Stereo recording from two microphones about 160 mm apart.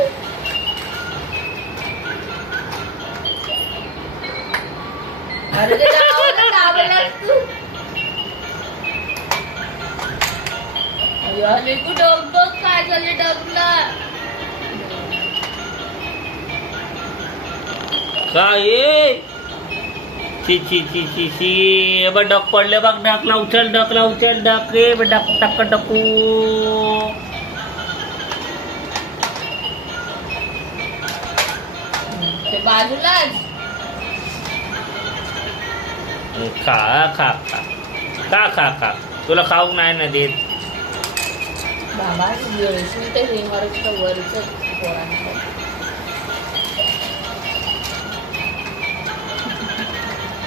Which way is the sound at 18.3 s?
40° left (ahead or behind).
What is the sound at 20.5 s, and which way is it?
Speech, 45° left (ahead or behind).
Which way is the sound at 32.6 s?
55° right (ahead or behind).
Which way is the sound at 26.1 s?
20° left (ahead or behind).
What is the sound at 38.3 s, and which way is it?
A man's voice, 30° left (ahead or behind).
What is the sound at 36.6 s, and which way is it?
A man's voice, 30° left (ahead or behind).